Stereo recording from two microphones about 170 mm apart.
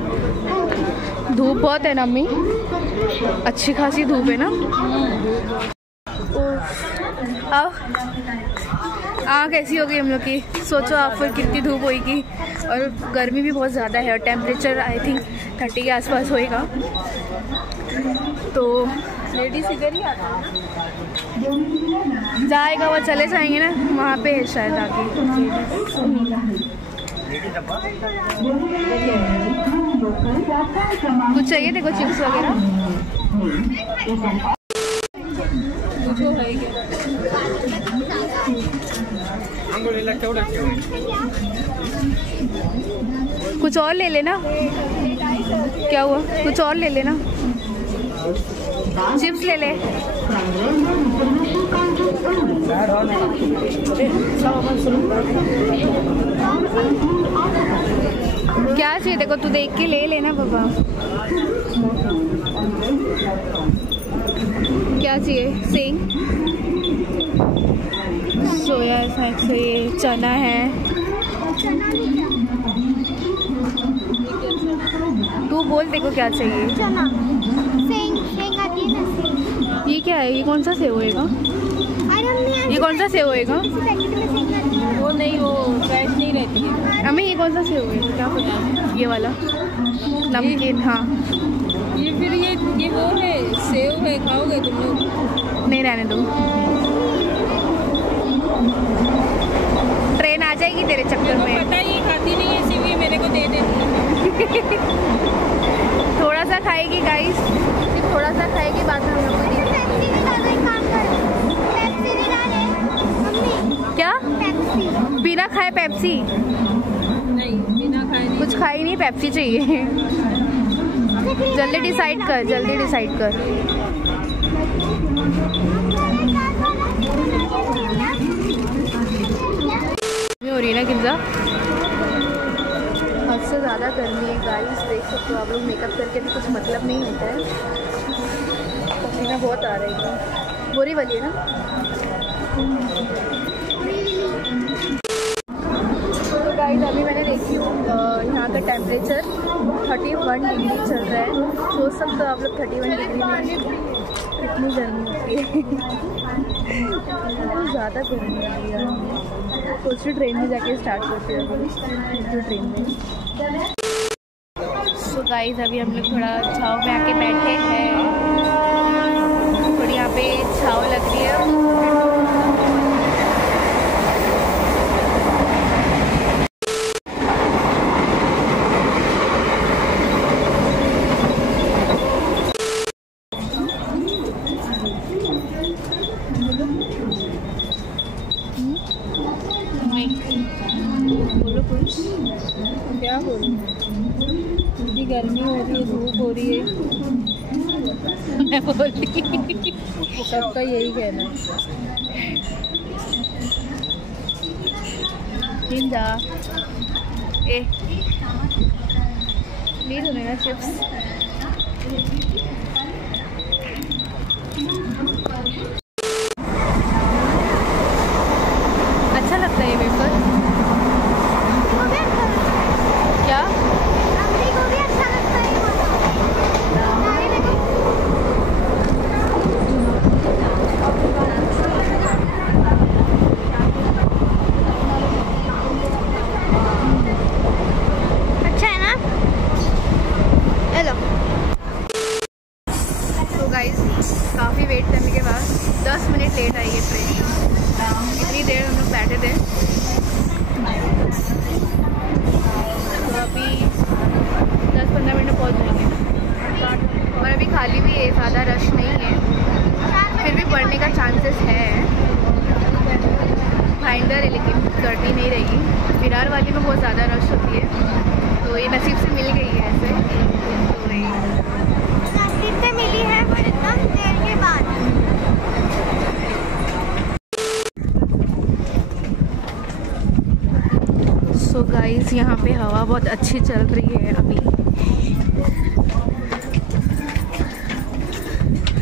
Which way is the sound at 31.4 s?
10° right (ahead or behind).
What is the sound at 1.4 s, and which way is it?
Speech, 10° right (ahead or behind).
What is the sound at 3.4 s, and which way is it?
A woman's voice, 10° right (ahead or behind).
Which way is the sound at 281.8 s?
Centre (ahead or behind).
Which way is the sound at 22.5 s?
10° right (ahead or behind).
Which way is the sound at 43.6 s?
15° right (ahead or behind).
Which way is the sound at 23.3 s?
25° right (ahead or behind).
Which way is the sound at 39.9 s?
45° right (ahead or behind).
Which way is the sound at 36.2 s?
90° right.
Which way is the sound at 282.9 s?
5° right (ahead or behind).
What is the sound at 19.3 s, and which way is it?
Speech, 20° left (ahead or behind).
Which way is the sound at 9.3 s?
20° right (ahead or behind).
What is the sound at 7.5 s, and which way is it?
Speech, 15° right (ahead or behind).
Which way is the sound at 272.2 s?
10° left (ahead or behind).